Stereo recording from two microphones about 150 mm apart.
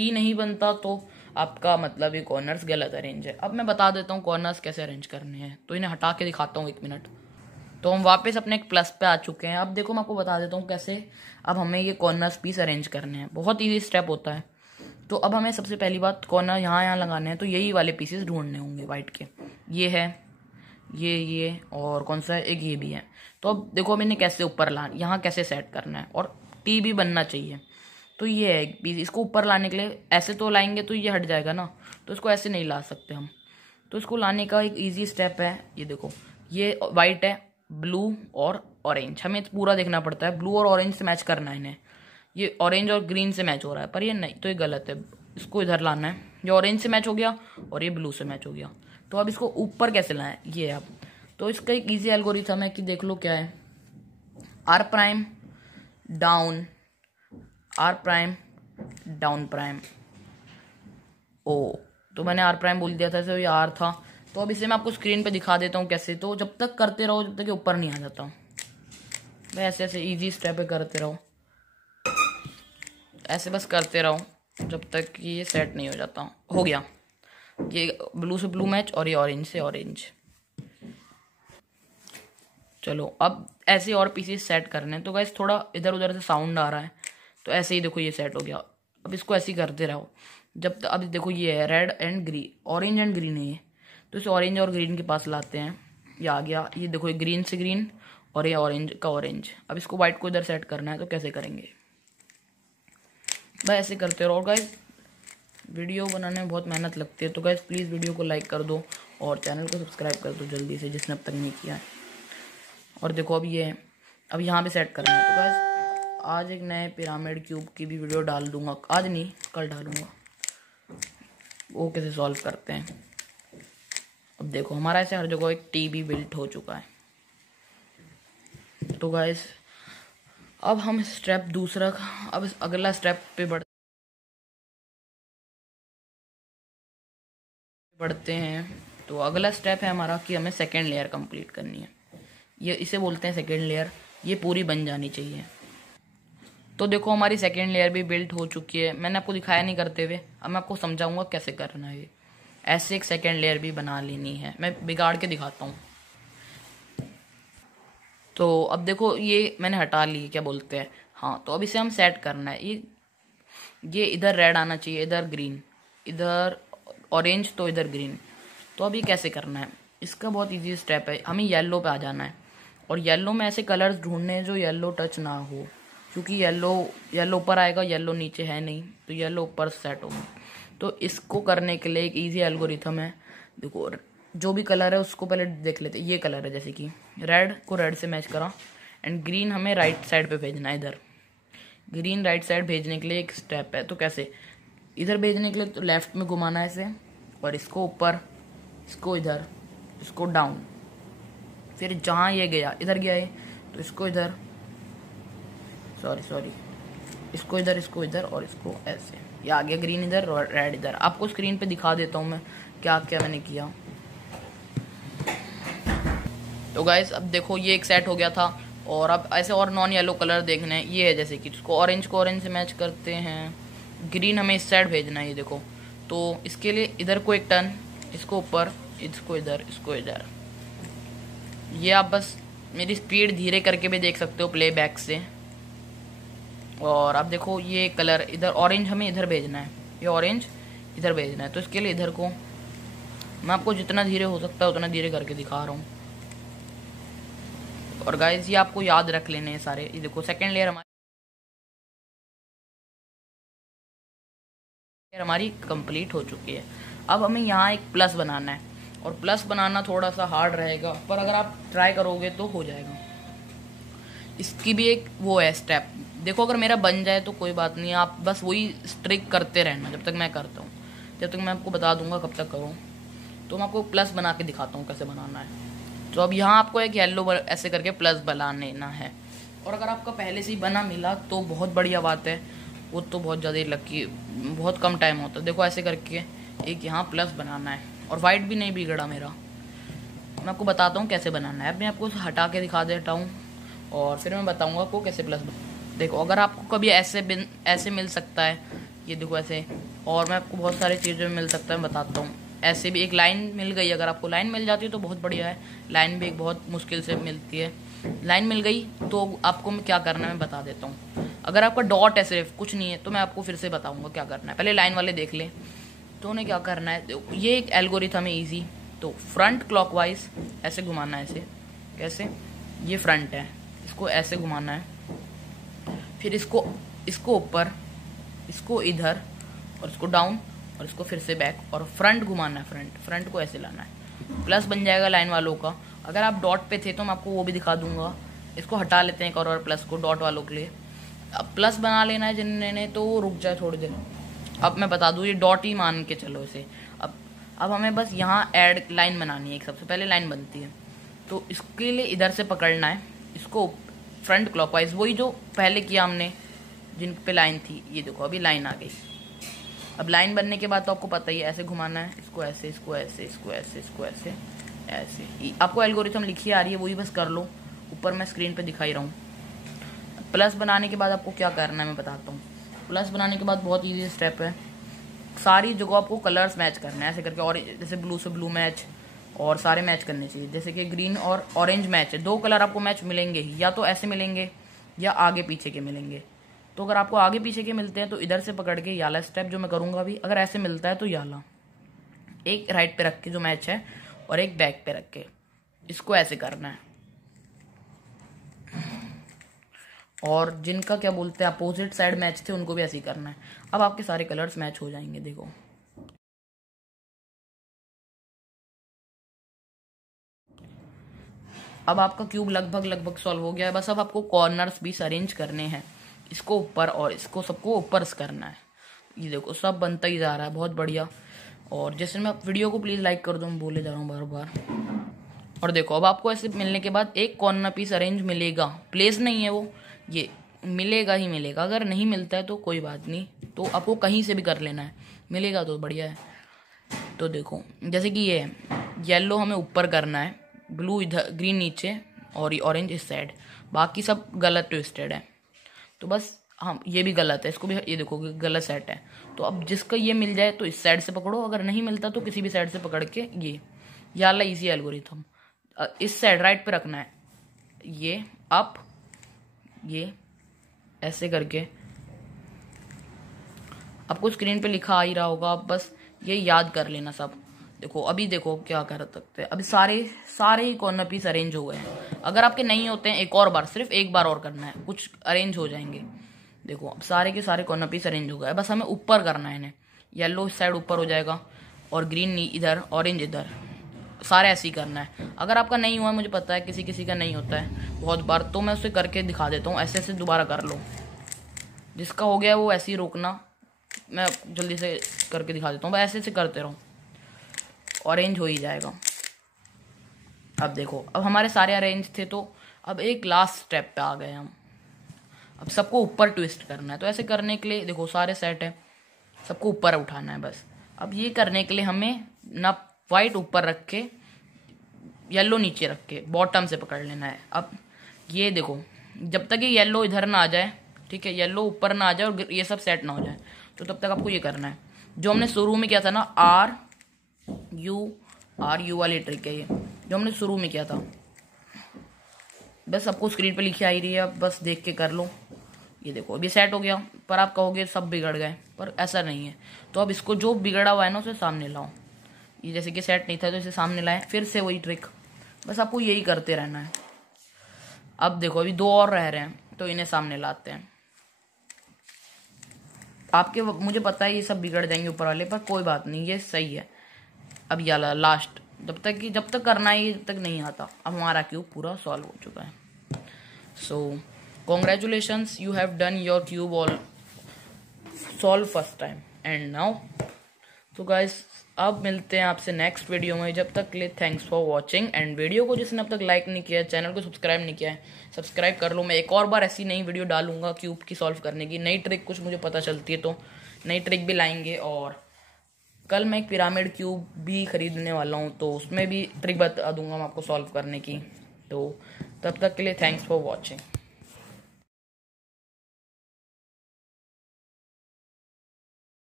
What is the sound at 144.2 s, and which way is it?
Speech, 10° left (ahead or behind).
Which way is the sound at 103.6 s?
5° left (ahead or behind).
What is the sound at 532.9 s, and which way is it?
Speech, 10° left (ahead or behind).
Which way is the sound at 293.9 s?
10° right (ahead or behind).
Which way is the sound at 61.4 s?
15° left (ahead or behind).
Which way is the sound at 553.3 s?
15° left (ahead or behind).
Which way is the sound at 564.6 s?
Centre (ahead or behind).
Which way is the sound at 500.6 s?
15° left (ahead or behind).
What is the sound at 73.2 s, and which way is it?
Speech, centre (ahead or behind).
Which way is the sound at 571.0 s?
10° left (ahead or behind).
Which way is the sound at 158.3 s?
Centre (ahead or behind).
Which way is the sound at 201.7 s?
15° left (ahead or behind).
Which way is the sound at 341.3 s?
Centre (ahead or behind).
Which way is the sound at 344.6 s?
Centre (ahead or behind).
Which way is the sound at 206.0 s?
20° left (ahead or behind).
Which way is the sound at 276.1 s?
Centre (ahead or behind).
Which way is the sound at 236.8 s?
5° left (ahead or behind).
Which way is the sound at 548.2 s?
10° left (ahead or behind).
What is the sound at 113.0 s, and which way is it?
Speech, 10° left (ahead or behind).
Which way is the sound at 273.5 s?
10° right (ahead or behind).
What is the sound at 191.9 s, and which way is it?
A man's voice, 10° left (ahead or behind).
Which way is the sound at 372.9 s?
30° left (ahead or behind).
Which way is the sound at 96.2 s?
15° left (ahead or behind).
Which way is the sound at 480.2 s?
10° left (ahead or behind).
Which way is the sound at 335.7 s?
10° left (ahead or behind).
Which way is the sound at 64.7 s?
Centre (ahead or behind).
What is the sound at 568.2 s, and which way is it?
Speech, 20° left (ahead or behind).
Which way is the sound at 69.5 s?
10° left (ahead or behind).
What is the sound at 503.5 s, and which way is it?
Speech, centre (ahead or behind).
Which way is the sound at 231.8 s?
5° left (ahead or behind).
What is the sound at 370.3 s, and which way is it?
A woman's voice, 15° left (ahead or behind).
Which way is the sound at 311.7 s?
5° left (ahead or behind).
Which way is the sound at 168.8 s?
10° left (ahead or behind).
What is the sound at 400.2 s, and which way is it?
Speech, 20° left (ahead or behind).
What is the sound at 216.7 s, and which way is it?
Speech, 5° right (ahead or behind).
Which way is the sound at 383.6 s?
15° left (ahead or behind).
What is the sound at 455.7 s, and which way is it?
A woman's voice, 10° left (ahead or behind).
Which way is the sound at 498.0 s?
10° left (ahead or behind).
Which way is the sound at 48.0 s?
10° left (ahead or behind).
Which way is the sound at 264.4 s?
5° left (ahead or behind).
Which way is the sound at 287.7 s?
Centre (ahead or behind).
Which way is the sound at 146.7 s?
Centre (ahead or behind).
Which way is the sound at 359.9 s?
15° left (ahead or behind).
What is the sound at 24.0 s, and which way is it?
Speech, 10° left (ahead or behind).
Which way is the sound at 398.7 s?
15° left (ahead or behind).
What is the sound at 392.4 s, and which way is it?
Speech, 15° left (ahead or behind).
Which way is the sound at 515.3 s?
5° left (ahead or behind).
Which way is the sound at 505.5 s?
10° left (ahead or behind).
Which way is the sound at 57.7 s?
15° left (ahead or behind).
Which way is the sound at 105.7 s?
15° left (ahead or behind).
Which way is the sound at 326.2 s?
5° left (ahead or behind).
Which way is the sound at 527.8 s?
10° left (ahead or behind).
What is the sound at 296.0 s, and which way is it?
A woman's voice, centre (ahead or behind).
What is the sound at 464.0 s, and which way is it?
Speech, 10° left (ahead or behind).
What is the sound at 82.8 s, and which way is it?
Speech, 5° left (ahead or behind).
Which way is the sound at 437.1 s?
Centre (ahead or behind).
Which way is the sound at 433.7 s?
20° right (ahead or behind).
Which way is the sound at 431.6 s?
5° left (ahead or behind).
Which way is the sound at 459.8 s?
10° left (ahead or behind).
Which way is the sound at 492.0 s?
10° left (ahead or behind).